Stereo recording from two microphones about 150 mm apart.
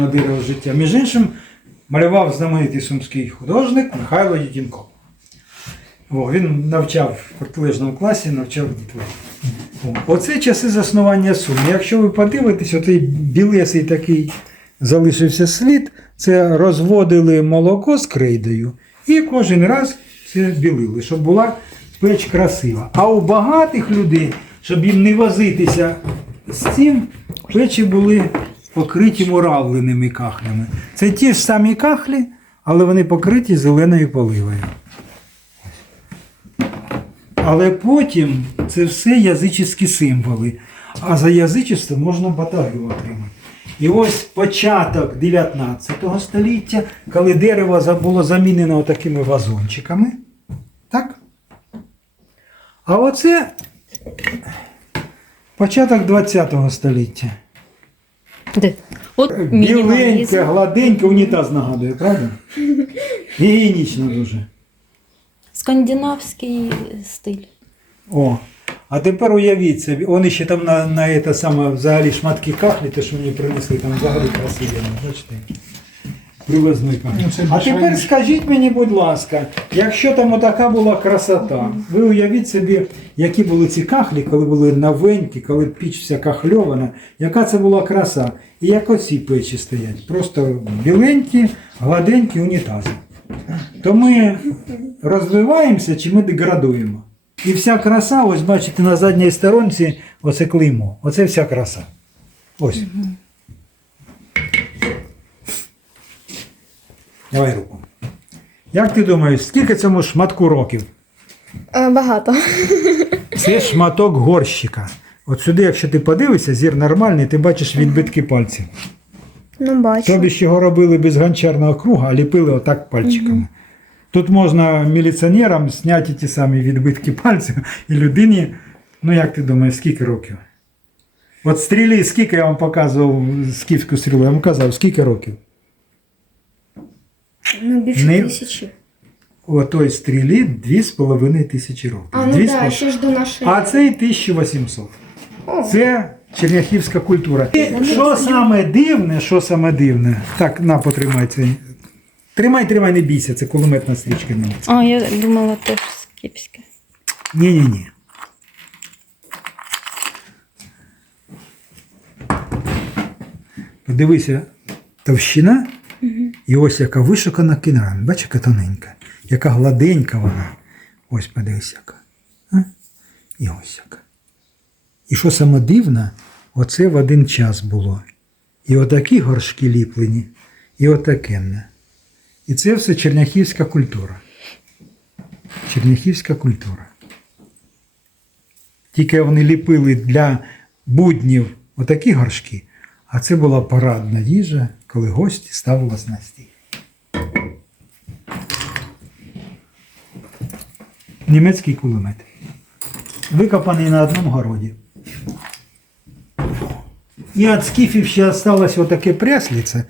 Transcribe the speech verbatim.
Дерево життя. Між іншим, малював знаменитий сумський художник Михайло Єдінко. О, він навчав в протилежному класі, навчав дітей. Оце часи заснування Сум. Якщо ви подивитесь, оцей білесий такий залишився слід, це розводили молоко з крейдою і кожен раз це білили, щоб була печ красива. А у багатих людей, щоб їм не возитися з цим, печі були покриті муравленими кахлями. Це ті ж самі кахлі, але вони покриті зеленою поливою. Але потім це все язичні символи. А за язичество можна батагу отримати. І ось початок дев'ятнадцятого століття, коли дерево було замінено такими вазончиками. Так? А оце початок двадцятого століття. Де? От біленьке, гладеньке, унітаз нагадує, правда? Гігієнічно дуже. Скандинавський стиль. О, а тепер уявіть собі, вони ще там на, на це саме взагалі шматки кахлі, те, що мені принесли, там взагалі красиві, бачите? Привезли кахлі. А тепер скажіть мені, будь ласка, якщо там отака була красота, ви уявіть собі, які були ці кахлі, коли були новенькі, коли піч вся кахльована, яка це була краса. І як оці печі стоять, просто біленькі, гладенькі унітази. То ми розвиваємося чи ми деградуємо? І вся краса, ось бачите, на задній сторонці оце клеймо. Оце вся краса. Ось. Давай руку. Як ти думаєш, скільки цьому шматку років? Багато. Це шматок горщика. От сюди, якщо ти подивишся, зір нормальний, ти бачиш відбитки пальців. Ну, бачу. Тобі ж його робили без гончарного круга, а ліпили отак пальчиками. Угу. Тут можна міліціонерам зняти ті самі відбитки пальців і людині, ну як ти думаєш, скільки років? От стрілі, скільки я вам показував скіфську стрілу, я вам казав, скільки років? Ну, більше Не... тисячі. О той стрілі дві з половиною тисячі років. А, ну так, ще ж до нашої. А цей тисяча вісімсот. О. Це черняхівська культура. І що саме дивне, що саме дивне, так, на, потримай це. Тримай, тримай, не бійся, це кулеметна стрічка. А, я думала теж скіфське. Ні-ні-ні. Подивися, товщина, угу. І ось яка вишукана кераміка. Бачиш, яка тоненька, яка гладенька вона. Ось подивись яка. А? І ось яка. І що саме дивно, оце в один час було. І отакі горшки ліплені, і отакенне. І це все черняхівська культура. Черняхівська культура. Тільки вони ліпили для буднів отакі горшки, а це була парадна їжа, коли гості ставились на стіл. Німецький кулемет. Викопаний на одному городі. І від скіфів ще залишилось отаке прясліце.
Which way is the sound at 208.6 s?
10° right (ahead or behind).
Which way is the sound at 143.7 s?
5° right (ahead or behind).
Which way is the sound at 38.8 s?
10° right (ahead or behind).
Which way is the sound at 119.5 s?
25° right (ahead or behind).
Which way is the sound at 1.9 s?
Centre (ahead or behind).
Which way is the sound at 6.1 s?
5° right (ahead or behind).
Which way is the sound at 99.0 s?
20° right (ahead or behind).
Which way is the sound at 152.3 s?
35° right (ahead or behind).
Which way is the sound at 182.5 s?
20° right (ahead or behind).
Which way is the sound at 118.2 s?
60° left (ahead or behind).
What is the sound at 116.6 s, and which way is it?
Speech, 25° left (ahead or behind).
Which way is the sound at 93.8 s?
40° right (ahead or behind).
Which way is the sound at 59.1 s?
5° left (ahead or behind).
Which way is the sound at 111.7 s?
25° right (ahead or behind).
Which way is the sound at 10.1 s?
Centre (ahead or behind).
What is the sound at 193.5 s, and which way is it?
Speech, 30° right (ahead or behind).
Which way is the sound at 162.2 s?
20° left (ahead or behind).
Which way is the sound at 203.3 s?
5° left (ahead or behind).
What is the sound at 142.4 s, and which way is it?
Speech, 50° right (ahead or behind).